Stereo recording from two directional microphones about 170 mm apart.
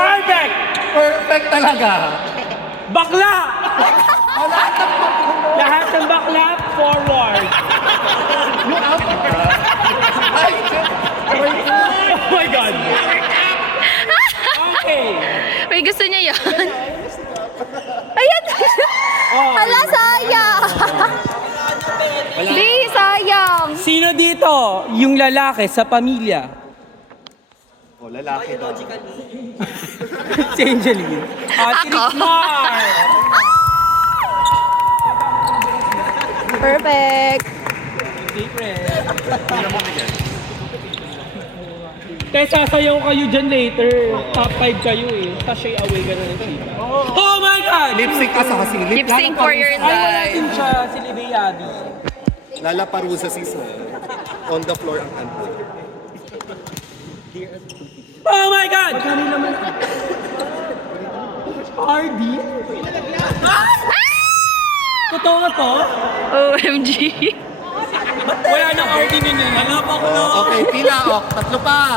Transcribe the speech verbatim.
Perfect! Perfect talaga. Bakla! Lahat ng bakla, forward. Yung out of Ay! Oh my God! Okay. Wait, gusto niya yun? Ayan! Oh, hala, sayang! Di, sayang! Sino dito? Yung lalaki sa pamilya? O, oh, lalaki daw. Si Angeline. Ah, si Rickmar! Perfect! Secret! Kaya sasayaw kayo dyan later. Top five kayo eh. Sashay away ka na ng chika. Oh. Oh my God! Lip sync ka sa kasi. Lip sync for your life. Ay, wala din siya. Si Libby Abby. Lala Parusa season. On the floor ang kanta. Oh my God! Magkano naman? Hardy? Ah! Totoo nga to? O M G. Wala nang Hardy nila. Alam ako na. Okay, pila. Tatlo pa.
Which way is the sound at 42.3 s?
30° right (ahead or behind).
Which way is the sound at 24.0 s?
25° right (ahead or behind).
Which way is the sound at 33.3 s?
20° left (ahead or behind).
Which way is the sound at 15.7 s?
20° left (ahead or behind).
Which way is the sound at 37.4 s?
90° left.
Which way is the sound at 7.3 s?
90° left.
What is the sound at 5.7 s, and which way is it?
Speech, 55° right (ahead or behind).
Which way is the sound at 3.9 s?
25° left (ahead or behind).